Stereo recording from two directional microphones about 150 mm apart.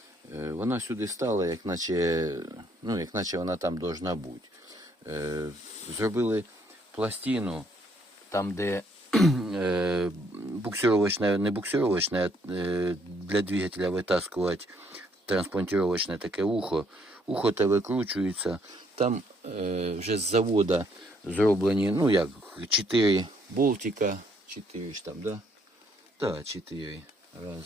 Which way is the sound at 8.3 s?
20° left (ahead or behind).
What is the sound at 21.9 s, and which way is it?
Speech, 20° right (ahead or behind).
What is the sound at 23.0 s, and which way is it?
Speech, 25° right (ahead or behind).